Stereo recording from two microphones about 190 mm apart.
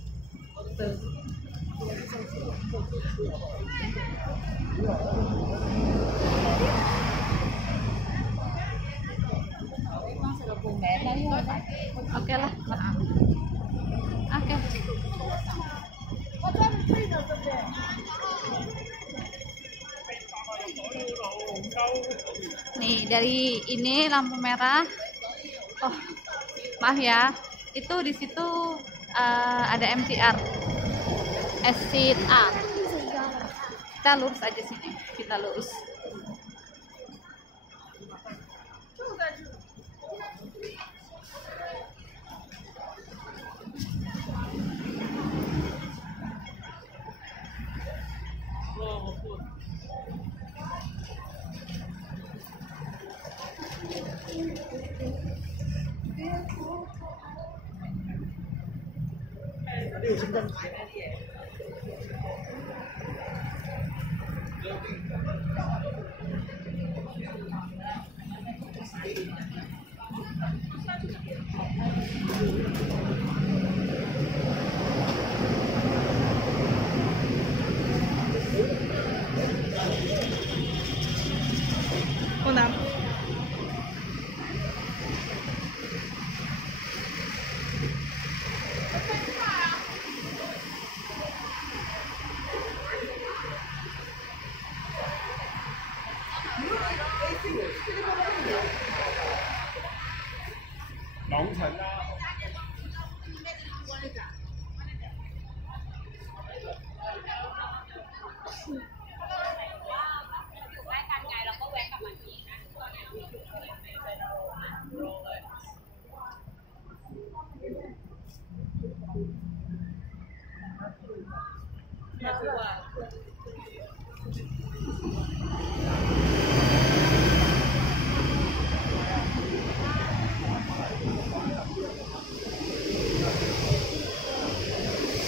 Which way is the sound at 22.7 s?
10° left (ahead or behind).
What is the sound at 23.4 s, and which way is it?
Speech, centre (ahead or behind).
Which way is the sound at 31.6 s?
25° left (ahead or behind).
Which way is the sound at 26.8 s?
5° left (ahead or behind).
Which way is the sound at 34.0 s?
15° left (ahead or behind).